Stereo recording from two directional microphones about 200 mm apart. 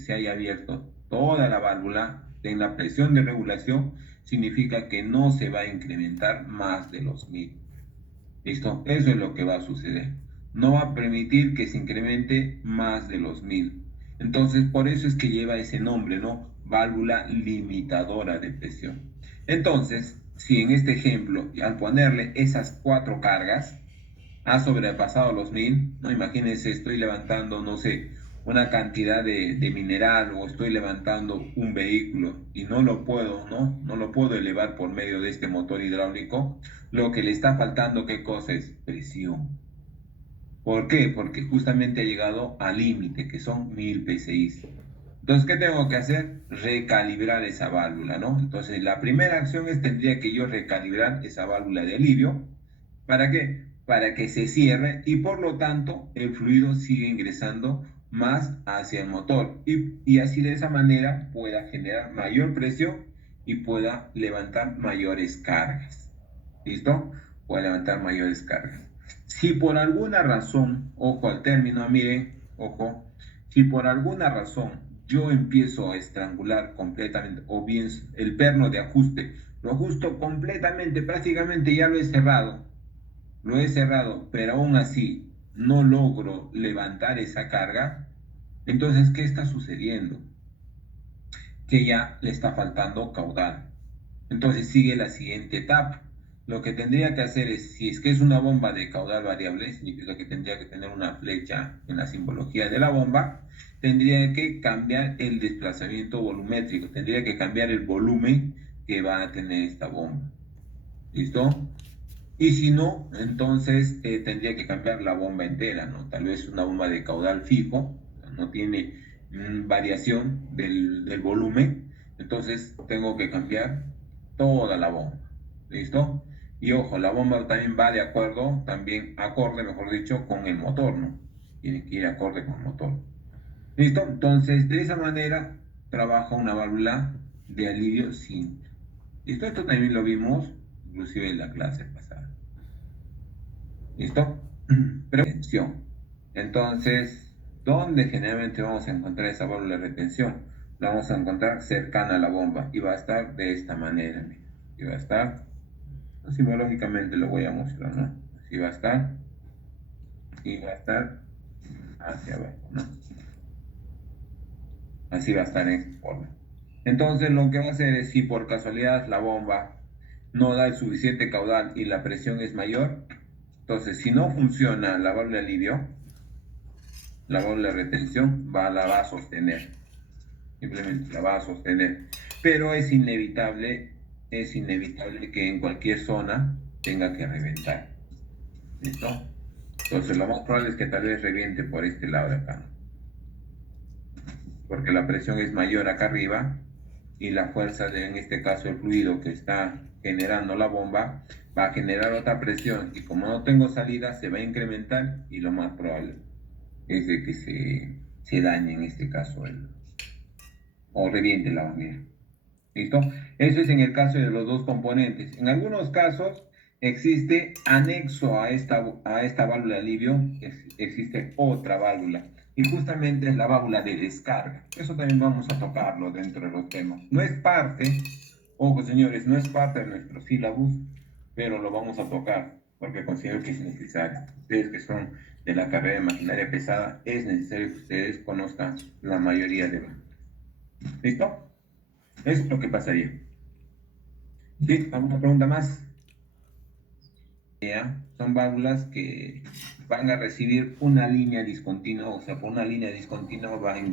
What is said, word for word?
se haya abierto toda la válvula en la presión de regulación, significa que no se va a incrementar más de los mil. ¿Listo? Eso es lo que va a suceder. No va a permitir que se incremente más de los mil. Entonces, por eso es que lleva ese nombre, ¿no? Válvula limitadora de presión. Entonces, si en este ejemplo, al ponerle esas cuatro cargas, ha sobrepasado los mil, ¿no? Imagínense, estoy levantando, no sé, una cantidad de, de mineral, o estoy levantando un vehículo y no lo puedo, ¿no? No lo puedo elevar por medio de este motor hidráulico. Lo que le está faltando, ¿qué cosa es? Presión. ¿Por qué? Porque justamente ha llegado al límite, que son mil P S I. Entonces, ¿qué tengo que hacer? Recalibrar esa válvula, ¿no? Entonces, la primera acción es, tendría que yo recalibrar esa válvula de alivio. ¿Para qué? Para que se cierre y por lo tanto el fluido siga ingresando más hacia el motor y, y así de esa manera pueda generar mayor presión y pueda levantar mayores cargas. ¿Listo? Puede levantar mayores cargas. Si por alguna razón, ojo al término, miren, ojo, si por alguna razón yo empiezo a estrangular completamente, o bien el perno de ajuste, lo ajusto completamente, prácticamente ya lo he cerrado, lo he cerrado, pero aún así no logro levantar esa carga, entonces, ¿qué está sucediendo? Que ya le está faltando caudal. Entonces sigue la siguiente etapa. Lo que tendría que hacer es, si es que es una bomba de caudal variable, significa que tendría que tener una flecha en la simbología de la bomba, tendría que cambiar el desplazamiento volumétrico, tendría que cambiar el volumen que va a tener esta bomba. ¿Listo? Y si no, entonces eh, tendría que cambiar la bomba entera, ¿no? Tal vez una bomba de caudal fijo, no tiene mmm, variación del, del volumen, entonces tengo que cambiar toda la bomba. ¿Listo? Y ojo, la bomba también va de acuerdo, también acorde, mejor dicho, con el motor, ¿no? Tiene que ir acorde con el motor. ¿Listo? Entonces, de esa manera trabaja una válvula de alivio simple. ¿Listo? Esto también lo vimos, inclusive en la clase pasada. ¿Listo? Prevención. Entonces, ¿dónde generalmente vamos a encontrar esa válvula de retención? La vamos a encontrar cercana a la bomba y va a estar de esta manera. Y va a estar, simbológicamente lo voy a mostrar, ¿no? Así va a estar y va a estar hacia abajo, ¿no? Así va a estar en esta forma. Entonces, lo que va a hacer es, si por casualidad la bomba no da el suficiente caudal y la presión es mayor, entonces si no funciona la válvula de alivio, la válvula de retención va, la va a sostener, simplemente la va a sostener, pero es inevitable, es inevitable que en cualquier zona tenga que reventar. ¿Listo? Entonces lo más probable es que tal vez reviente por este lado de acá, porque la presión es mayor acá arriba y la fuerza de, en este caso, el fluido que está generando la bomba va a generar otra presión y como no tengo salida se va a incrementar y lo más probable es de que se, se dañe en este caso el, o reviente la bandera. ¿Listo? Eso es en el caso de los dos componentes. En algunos casos existe anexo a esta, a esta válvula de alivio, es, existe otra válvula y justamente es la válvula de descarga. Eso también vamos a tocarlo dentro de los temas. No es parte, ojo señores, no es parte de nuestro sílabus, pero lo vamos a tocar porque considero que es necesario. Ustedes que son de la carrera de maquinaria pesada, es necesario que ustedes conozcan la mayoría de válvulas. ¿Listo? Eso es lo que pasaría. ¿Sí? ¿Alguna pregunta más? Ya, son válvulas que van a recibir una línea discontinua, o sea, por una línea discontinua van a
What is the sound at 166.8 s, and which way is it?
A man's voice, 45° right (ahead or behind).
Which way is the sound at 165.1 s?
45° right (ahead or behind).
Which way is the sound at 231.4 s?
45° right (ahead or behind).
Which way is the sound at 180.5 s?
45° right (ahead or behind).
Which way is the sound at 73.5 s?
45° right (ahead or behind).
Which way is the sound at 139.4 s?
45° right (ahead or behind).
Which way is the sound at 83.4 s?
45° right (ahead or behind).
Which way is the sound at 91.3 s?
45° right (ahead or behind).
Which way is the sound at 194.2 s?
45° right (ahead or behind).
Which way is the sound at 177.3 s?
45° right (ahead or behind).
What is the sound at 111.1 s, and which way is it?
A man's voice, 45° right (ahead or behind).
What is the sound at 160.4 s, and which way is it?
A man's voice, 45° right (ahead or behind).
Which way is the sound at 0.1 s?
45° right (ahead or behind).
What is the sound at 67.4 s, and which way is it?
A man's voice, 45° right (ahead or behind).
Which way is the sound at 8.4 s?
45° right (ahead or behind).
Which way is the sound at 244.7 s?
40° right (ahead or behind).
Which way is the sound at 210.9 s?
45° right (ahead or behind).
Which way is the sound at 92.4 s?
45° right (ahead or behind).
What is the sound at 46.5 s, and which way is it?
A man's voice, 45° right (ahead or behind).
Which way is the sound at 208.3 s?
45° right (ahead or behind).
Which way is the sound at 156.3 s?
45° right (ahead or behind).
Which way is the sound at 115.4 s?
45° right (ahead or behind).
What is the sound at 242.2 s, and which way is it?
Speech, 45° right (ahead or behind).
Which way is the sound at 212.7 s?
45° right (ahead or behind).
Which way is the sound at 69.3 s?
45° right (ahead or behind).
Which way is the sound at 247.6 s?
45° right (ahead or behind).